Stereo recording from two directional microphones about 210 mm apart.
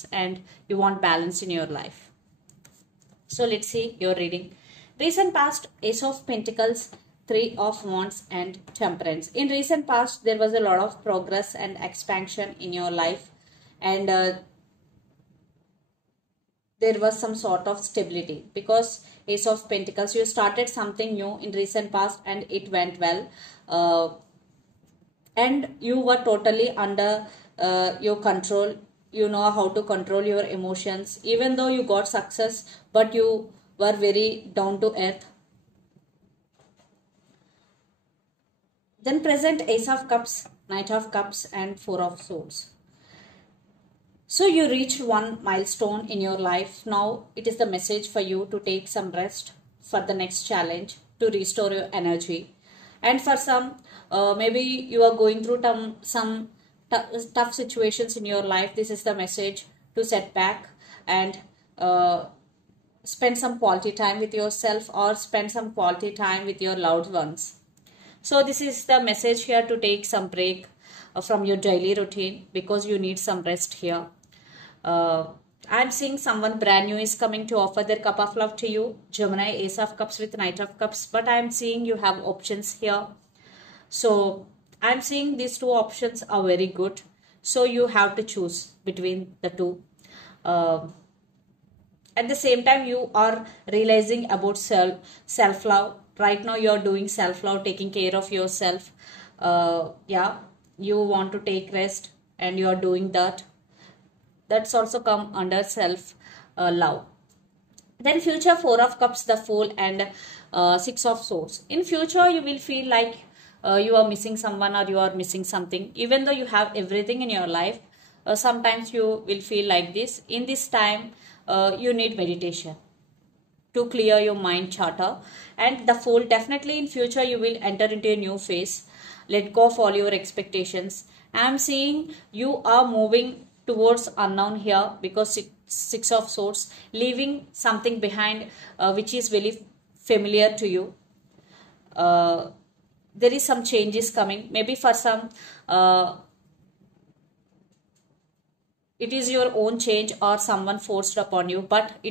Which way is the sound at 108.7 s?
30° right (ahead or behind).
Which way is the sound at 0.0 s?
30° right (ahead or behind).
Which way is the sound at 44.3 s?
25° right (ahead or behind).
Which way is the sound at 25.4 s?
20° right (ahead or behind).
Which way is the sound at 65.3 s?
25° right (ahead or behind).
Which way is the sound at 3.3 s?
30° right (ahead or behind).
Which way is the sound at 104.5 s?
30° right (ahead or behind).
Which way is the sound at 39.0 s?
25° right (ahead or behind).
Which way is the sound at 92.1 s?
30° right (ahead or behind).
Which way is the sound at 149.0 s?
35° right (ahead or behind).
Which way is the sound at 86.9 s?
30° right (ahead or behind).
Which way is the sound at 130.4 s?
30° right (ahead or behind).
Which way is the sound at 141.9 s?
30° right (ahead or behind).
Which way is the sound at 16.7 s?
20° right (ahead or behind).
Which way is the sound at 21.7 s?
20° right (ahead or behind).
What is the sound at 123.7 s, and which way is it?
A woman's voice, 30° right (ahead or behind).